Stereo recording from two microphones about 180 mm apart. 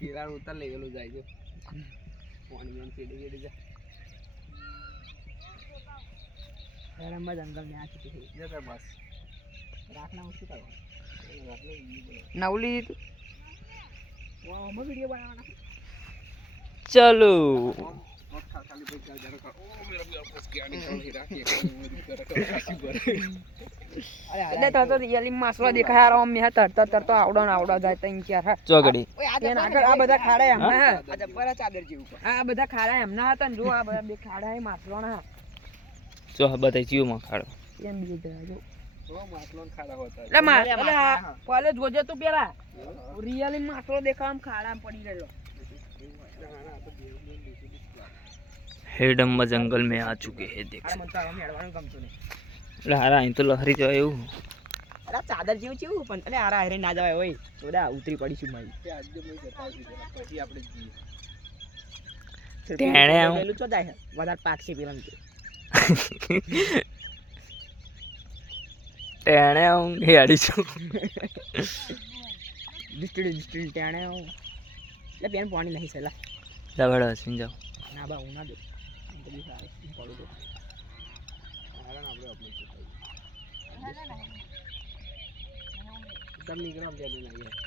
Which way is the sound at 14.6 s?
50° right (ahead or behind).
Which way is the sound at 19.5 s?
55° left (ahead or behind).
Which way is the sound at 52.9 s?
35° left (ahead or behind).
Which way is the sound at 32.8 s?
25° right (ahead or behind).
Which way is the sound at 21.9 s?
45° left (ahead or behind).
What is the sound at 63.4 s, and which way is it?
Speech, 70° right (ahead or behind).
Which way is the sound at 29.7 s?
45° right (ahead or behind).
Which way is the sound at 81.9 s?
75° right (ahead or behind).